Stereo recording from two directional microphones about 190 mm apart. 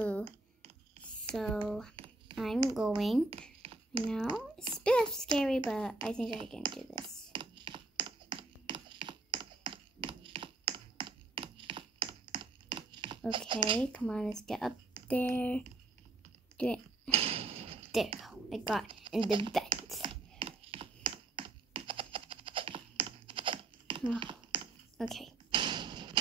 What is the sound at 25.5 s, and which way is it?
Thump, 25° right (ahead or behind).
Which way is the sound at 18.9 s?
25° right (ahead or behind).